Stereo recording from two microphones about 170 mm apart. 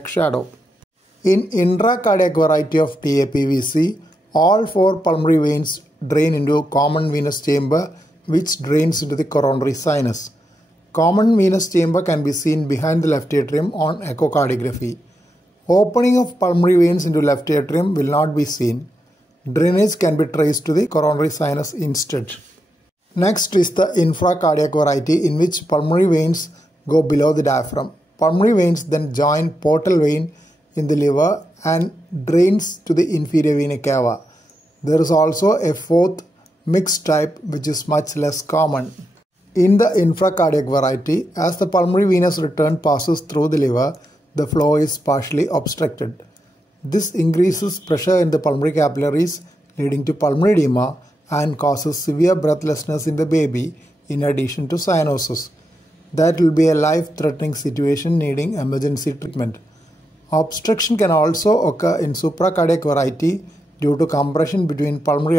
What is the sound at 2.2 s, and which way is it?
Speech, 25° left (ahead or behind).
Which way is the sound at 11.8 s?
15° left (ahead or behind).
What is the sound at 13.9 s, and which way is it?
Speech, 15° left (ahead or behind).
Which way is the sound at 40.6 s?
25° left (ahead or behind).